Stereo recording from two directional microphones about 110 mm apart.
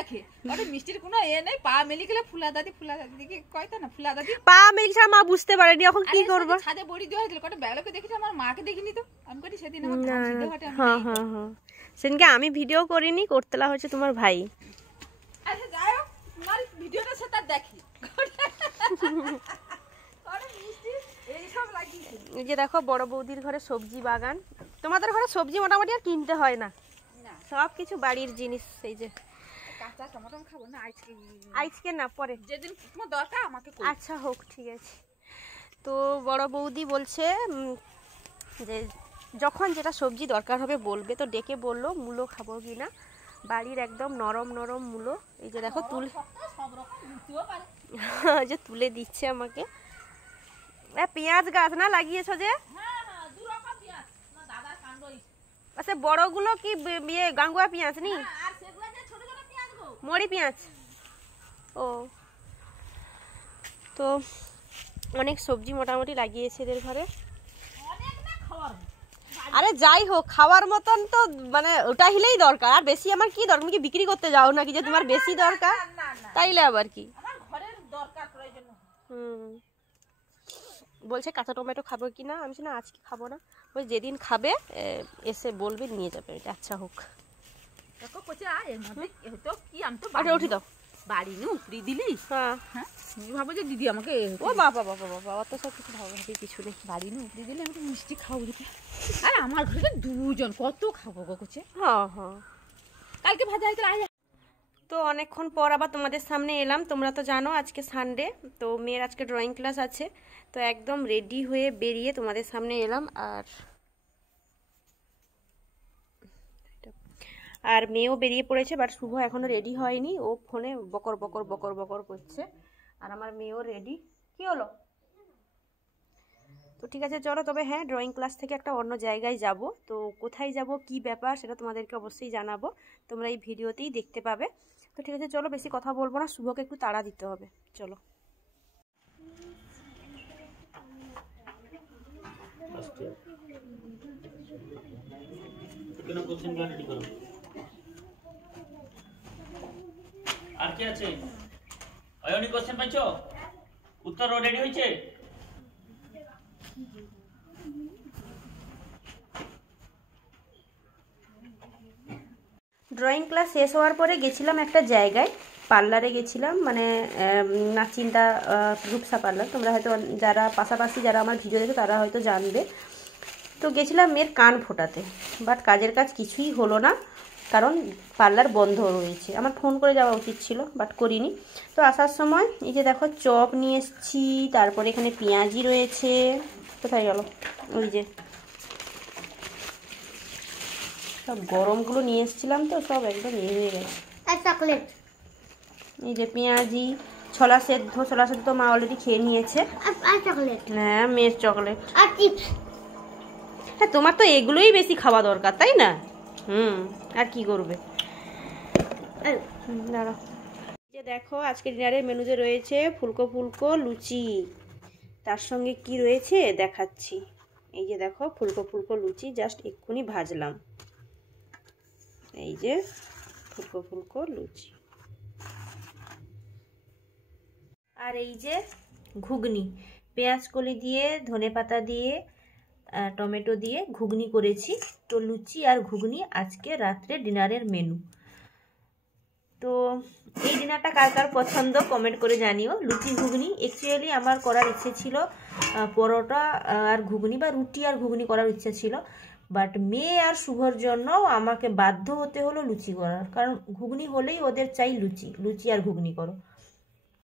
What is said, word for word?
আরে মিষ্টির কোনো এ নেই পা মেলি গেলে ফুলা দাদি ফুলা দাদি দেখি কইতা না ফুলা দাদি পা মেলি ছাড়া মা বুঝতে পারেনি এখন কি করব ছাদে বড়ি দেওয়া হয়েছিল কত বেলাকে দেখি আমার মাকে দেখিনি তো আমি কইছি সেদিন আমার ধান সিদ্ধ ঘাটে হ্যাঁ হ্যাঁ হ্যাঁ সেদিনকে আমি ভিডিও করিনি করতেলা হচ্ছে তোমার ভাই আচ্ছা যাও তোমার ভিডিওটা সেটা দেখি আরে মিষ্টি এই সব লাগিয়েছে এই যে দেখো বড় বৌদির ঘরে সবজি বাগান তোমাদের ঘরে সবজি মোটামুটি আর কিনতে হয় না না সব কিছু বাড়ির জিনিস এই যে কাঁচা টমেটো খাবো না আজকে আজকে না পরে যেদিন তোমার দরকার আমাকে কই আচ্ছা হোক ঠিক আছে তো বড় বৌদি বলছে যে যখন যেটা সবজি দরকার হবে বলবে তো ডেকে বললো মূলো খাবো কিনা বাড়ির একদম নরম নরম মূলো এই যে দেখো তুল যে তুলে দিচ্ছে আমাকে পেঁয়াজ গাছ না লাগিয়েছো যে আচ্ছা বড়গুলো কি ইয়ে গাঙ্গুয়া পেঁয়াজ নি মরি পেঁয়াজ ও তো অনেক সবজি মোটামুটি লাগিয়েছে এদের ঘরে আরে যাই হোক খাওয়ার মতন তো মানে ওটা হলেই দরকার আর বেশি আমার কি দরকার তুমি কি বিক্রি করতে যাও নাকি যে তোমার বেশি দরকার তাইলে আবার কি আমার ঘরের দরকার প্রয়োজন হুম বলছে কাঁচা টমেটো খাবো কিনা আমি না আজকে খাবো না ওই যেদিন খাবে এসে বলবে নিয়ে যাবে এটা আচ্ছা হোক দেখো কোচা এর মধ্যে তো কি আমি তো আরে উঠি দাও বাড়ি নি উপরি দিলি হ্যাঁ হ্যাঁ তুমি ভাবো যে দিদি আমাকে ও বাবা বাবা বাবা অত সব কিছু ভাবো ভাবি কিছু নেই বাড়ি নি উপরি দিলে আমি মিষ্টি খাবো দিতে আরে আমার ঘরে দুজন কত খাবো গো কোচে হ্যাঁ হ্যাঁ কালকে ভাজা হইতো আই তো অনেকক্ষণ পর আবার তোমাদের সামনে এলাম তোমরা তো জানো আজকে সানডে তো মেয়ের আজকে ড্রয়িং ক্লাস আছে তো একদম রেডি হয়ে বেরিয়ে তোমাদের সামনে এলাম আর আর মেয়েও বেরিয়ে পড়েছে বাট শুভ এখনো রেডি হয়নি ও ফোনে বকর বকর বকর বকর করছে আর আমার মেয়েও রেডি কি হলো তো ঠিক আছে চলো তবে হ্যাঁ ড্রয়িং ক্লাস থেকে একটা অন্য জায়গায় যাব তো কোথায় যাব কি ব্যাপার সেটা তোমাদেরকে অবশ্যই জানাবো তোমরা এই ভিডিওতেই দেখতে পাবে তো ঠিক আছে চলো বেশি কথা বলবো না শুভকে একটু তাড়া দিতে হবে চলো कितना क्वेश्चन का रेडी करो আর কি আছে আয়োনি क्वेश्चन পাইছো উত্তর রেডি হইছে ড্রয়িং ক্লাস শেষ হওয়ার পরে গেছিলাম একটা জায়গায় পার্লারে গেছিলাম মানে নাচিন্দা রূপসা পার্লার তোমরা হয়তো যারা পাশাপাশি যারা আমার ভিডিও দেখো তারা হয়তো জানবে তো গেছিলাম মেয়ের কান ফোটাতে বাট কাজের কাজ কিছুই হলো না কারণ পার্লার বন্ধ রয়েছে আমার ফোন করে যাওয়া উচিত ছিল বাট করিনি তো আসার সময় এই যে দেখো চপ নিয়ে এসেছি তারপরে এখানে পেঁয়াজি রয়েছে কোথায় গেল ওই যে সব গরমগুলো নিয়ে এসেছিলাম তো সব একদম ইয়ে হয়ে গেছে আর চকলেট এই যে পেঁয়াজি ছোলা সেদ্ধ ছোলা সেদ্ধ মা অলরেডি খেয়ে নিয়েছে আর চকলেট হ্যাঁ মেয়ের চকলেট আর চিপস হ্যাঁ তোমার তো এগুলোই বেশি খাওয়া দরকার তাই না হুম আর কি করবে দাঁড়াও যে দেখো আজকে ডিনারের মেনুতে রয়েছে ফুলকো ফুলকো লুচি তার সঙ্গে কি রয়েছে দেখাচ্ছি এই যে দেখো ফুলকো ফুলকো লুচি জাস্ট এক্ষুনি ভাজলাম এই যে ফুলকো ফুলকো লুচি আর এই যে ঘুগনি পেঁয়াজ কলি দিয়ে ধনেপাতা দিয়ে টমেটো দিয়ে ঘুগনি করেছি তো লুচি আর ঘুগনি আজকে রাত্রে ডিনারের মেনু তো এই ডিনারটা কার কার পছন্দ কমেন্ট করে জানিও লুচি ঘুগনি অ্যাকচুয়ালি আমার করার ইচ্ছে ছিল পরোটা আর ঘুগনি বা রুটি আর ঘুগনি করার ইচ্ছে ছিল বাট মেয়ে আর শুভর জন্য আমাকে বাধ্য হতে হলো লুচি করার কারণ ঘুগনি হলেই ওদের চাই লুচি লুচি আর ঘুগনি করো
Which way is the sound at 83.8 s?
20° left (ahead or behind).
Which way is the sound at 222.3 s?
Centre (ahead or behind).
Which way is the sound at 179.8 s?
35° left (ahead or behind).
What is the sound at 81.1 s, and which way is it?
A woman's voice, 25° left (ahead or behind).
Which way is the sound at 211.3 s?
5° left (ahead or behind).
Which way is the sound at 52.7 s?
10° right (ahead or behind).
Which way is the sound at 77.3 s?
10° left (ahead or behind).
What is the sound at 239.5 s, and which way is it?
Dishes, 20° left (ahead or behind).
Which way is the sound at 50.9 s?
5° left (ahead or behind).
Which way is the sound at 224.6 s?
10° right (ahead or behind).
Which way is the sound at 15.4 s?
55° left (ahead or behind).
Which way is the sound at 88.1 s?
Centre (ahead or behind).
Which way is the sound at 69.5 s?
35° left (ahead or behind).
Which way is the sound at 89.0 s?
10° left (ahead or behind).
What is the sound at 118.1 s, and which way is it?
A woman's voice, 15° left (ahead or behind).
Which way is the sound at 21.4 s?
25° left (ahead or behind).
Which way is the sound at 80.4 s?
Centre (ahead or behind).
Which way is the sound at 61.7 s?
15° left (ahead or behind).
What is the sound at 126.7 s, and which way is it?
A woman's voice, 25° left (ahead or behind).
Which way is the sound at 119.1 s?
35° left (ahead or behind).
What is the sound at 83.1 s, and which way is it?
Speech, centre (ahead or behind).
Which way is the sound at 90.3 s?
20° left (ahead or behind).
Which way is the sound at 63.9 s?
30° left (ahead or behind).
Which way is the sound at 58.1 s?
5° right (ahead or behind).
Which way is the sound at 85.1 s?
30° left (ahead or behind).